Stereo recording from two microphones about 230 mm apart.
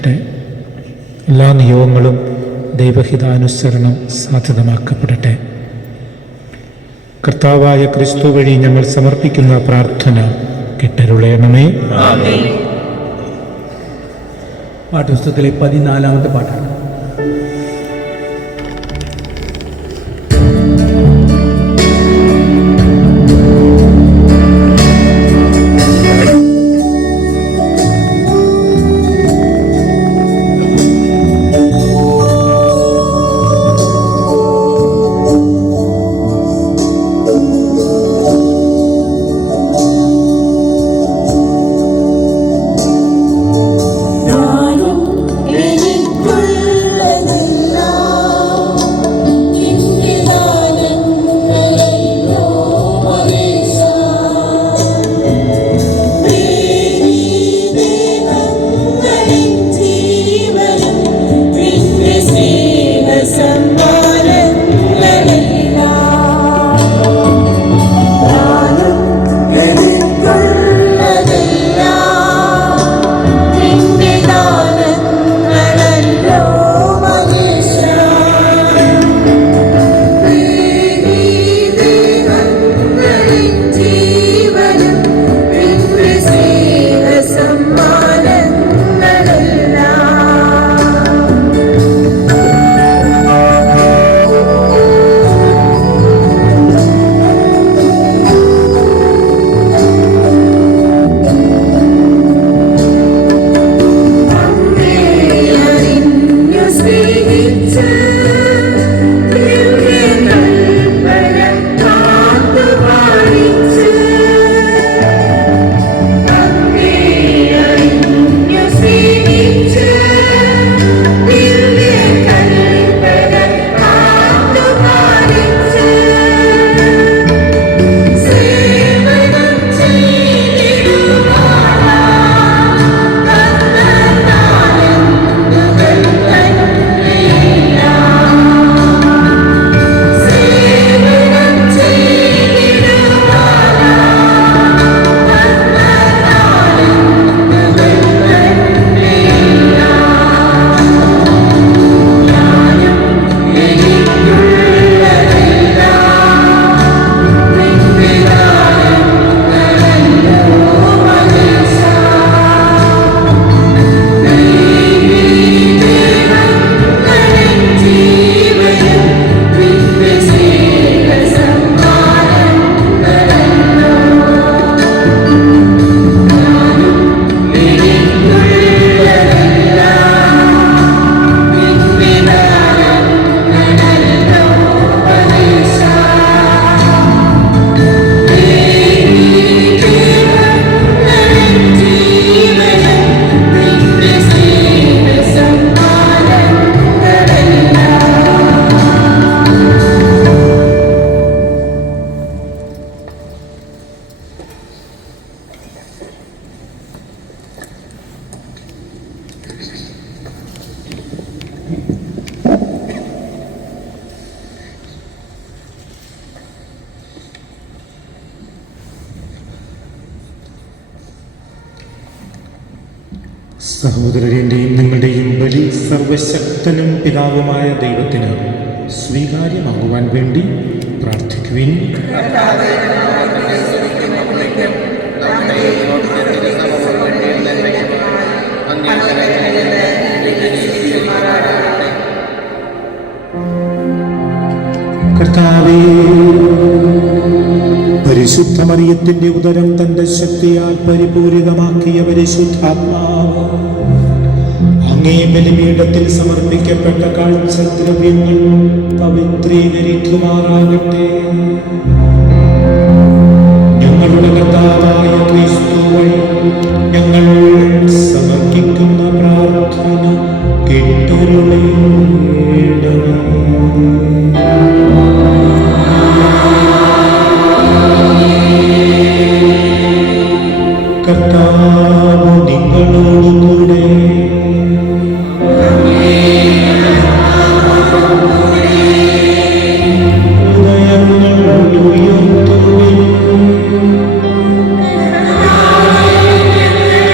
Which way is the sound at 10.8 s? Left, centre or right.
Right.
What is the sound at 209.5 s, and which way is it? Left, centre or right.
Vehicle, right.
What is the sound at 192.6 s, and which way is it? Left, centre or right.
Music, right.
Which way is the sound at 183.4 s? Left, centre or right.
Right.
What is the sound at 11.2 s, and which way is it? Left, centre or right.
A man's voice, right.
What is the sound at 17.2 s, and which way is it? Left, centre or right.
Music, right.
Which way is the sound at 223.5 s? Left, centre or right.
Right.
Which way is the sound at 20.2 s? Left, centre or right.
Right.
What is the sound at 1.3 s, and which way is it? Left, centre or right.
A man's voice, right.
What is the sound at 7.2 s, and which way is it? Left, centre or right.
A man's voice, right.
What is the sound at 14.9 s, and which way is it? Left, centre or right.
A man's voice, right.